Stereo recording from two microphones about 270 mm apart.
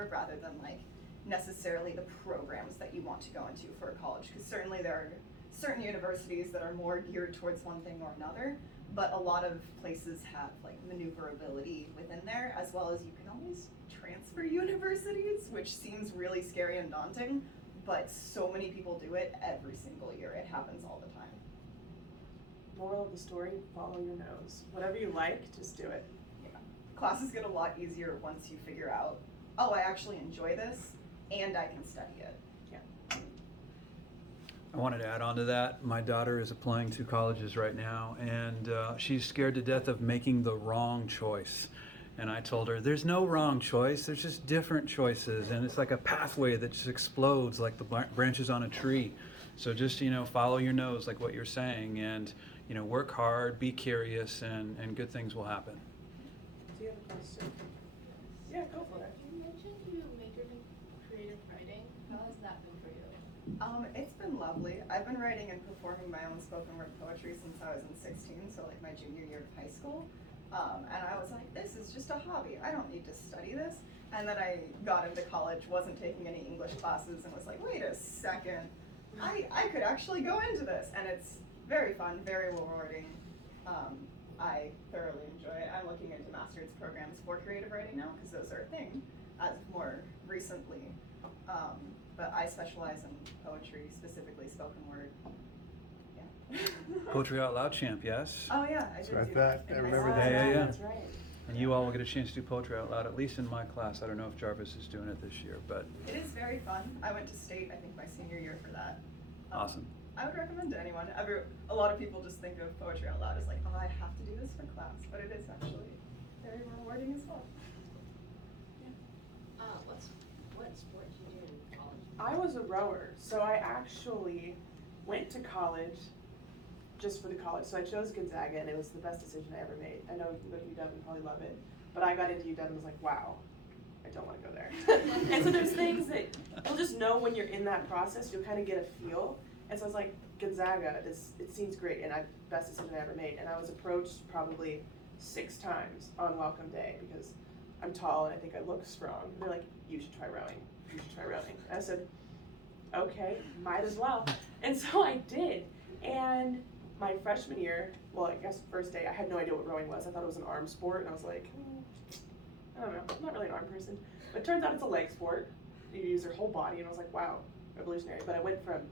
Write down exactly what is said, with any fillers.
rather than like necessarily the programs that you want to go into for a college, because certainly there are certain universities that are more geared towards one thing or another, but a lot of places have like maneuverability within there, as well as you can always transfer universities, which seems really scary and daunting, but so many people do it every single year. It happens all the time. Moral of the story, follow your nose. Whatever you like, just do it. Yeah. Classes get a lot easier once you figure out, oh, I actually enjoy this and I can study it. Yeah. I wanted to add on to that. My daughter is applying to colleges right now, and uh, she's scared to death of making the wrong choice. And I told her, there's no wrong choice, there's just different choices, and it's like a pathway that just explodes like the branches on a tree. So just, you know, follow your nose, like what you're saying, and, you know, work hard, be curious, and, and good things will happen. Do you have a question? Yeah, go for it. You mentioned you majored in creative writing. How has that been for you? Um, it's been lovely. I've been writing and performing my own spoken word poetry since I was in sixteen, so like my junior year of high school. Um, and I was like, this is just a hobby. I don't need to study this. And then I got into college, wasn't taking any English classes, and was like, wait a second. I, I could actually go into this, and it's very fun, very rewarding. Um, I thoroughly enjoy it. I'm looking into master's programs for creative writing now, because those are a thing as of more recently. Um, but I specialize in poetry, specifically spoken word. Yeah. Poetry Out Loud champ, yes? Oh yeah, I did. Right back. I remember that. Yeah, yeah, yeah. That's right. And you all will get a chance to do Poetry Out Loud, at least in my class. I don't know if Jarvis is doing it this year, but it is very fun. I went to state, I think, my senior year for that. Um, awesome. I would recommend to anyone. Every, a lot of people just think of Poetry Out Loud as like, oh, I have to do this for class, but it is actually very rewarding as well. Yeah. Uh, what's what sport did you do in college? I was a rower, so I actually went to college just for the college. So I chose Gonzaga, and it was the best decision I ever made. I know you can go to U W and probably love it, but I got into U W and was like, wow, I don't want to go there. And so there's things that you'll just know when you're in that process, you'll kind of get a feel. And so I was like, Gonzaga, this, it seems great, and I best decision I ever made. And I was approached probably six times on welcome day because I'm tall and I think I look strong. They're like, you should try rowing. You should try rowing. And I said, okay, might as well. And so I did. And my freshman year, well, I guess first day, I had no idea what rowing was. I thought it was an arm sport, and I was like, hmm, I don't know, I'm not really an arm person. But it turns out it's a leg sport. You use your whole body, and I was like, wow, revolutionary. But I went from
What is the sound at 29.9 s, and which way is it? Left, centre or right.
A woman's voice, centre.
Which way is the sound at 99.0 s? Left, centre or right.
Left.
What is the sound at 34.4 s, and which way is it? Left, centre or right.
Speech, centre.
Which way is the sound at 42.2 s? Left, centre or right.
Centre.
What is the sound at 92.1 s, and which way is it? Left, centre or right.
Speech, centre.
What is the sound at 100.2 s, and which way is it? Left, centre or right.
Speech, centre.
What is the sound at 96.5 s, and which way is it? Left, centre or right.
Speech, centre.